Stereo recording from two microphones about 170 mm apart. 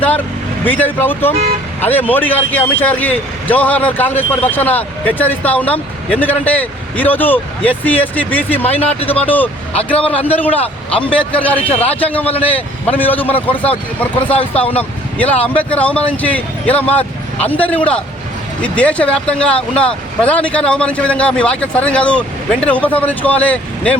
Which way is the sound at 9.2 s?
10° left (ahead or behind).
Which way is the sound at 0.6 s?
10° left (ahead or behind).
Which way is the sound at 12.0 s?
10° left (ahead or behind).